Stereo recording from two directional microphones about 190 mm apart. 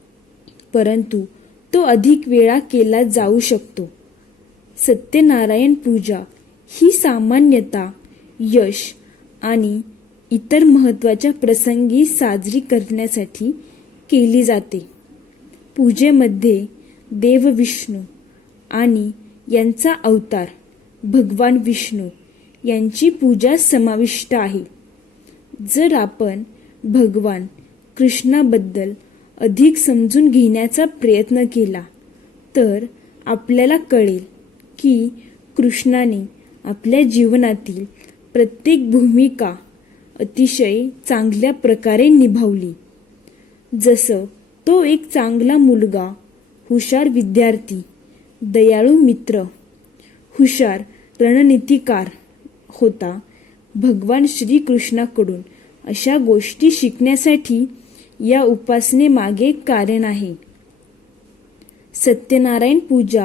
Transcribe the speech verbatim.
परंतु तो अधिक वेळा केला जाऊ शकतो. सत्यनारायण पूजा ही सामान्यतः यश आणि इतर महत्त्वाच्या प्रसंगी साजरी करण्यासाठी केली जाते. पूजेमध्ये देव विष्णू आणि यांचा अवतार भगवान विष्णू यांची पूजा समाविष्ट आहे. जर आपण भगवान कृष्णाबद्दल अधिक समजून घेण्याचा प्रयत्न केला तर आपल्याला कळेल की कृष्णाने आपल्या जीवनातील प्रत्येक भूमिका अतिशय चांगल्या प्रकारे निभावली. जसं तो एक चांगला मुलगा, हुशार विद्यार्थी, दयाळू मित्र, हुशार रणनीतिकार होता. भगवान श्रीकृष्णाकडून अशा गोष्टी शिकण्यासाठी या उपासनेमागे कारण आहे. सत्यनारायण पूजा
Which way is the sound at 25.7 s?
40° left (ahead or behind).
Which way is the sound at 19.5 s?
45° left (ahead or behind).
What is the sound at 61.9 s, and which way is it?
Speech, 40° left (ahead or behind).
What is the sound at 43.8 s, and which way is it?
A woman's voice, 40° left (ahead or behind).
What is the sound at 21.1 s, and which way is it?
A woman's voice, 40° left (ahead or behind).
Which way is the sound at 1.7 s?
40° left (ahead or behind).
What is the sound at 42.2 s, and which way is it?
A woman's voice, 40° left (ahead or behind).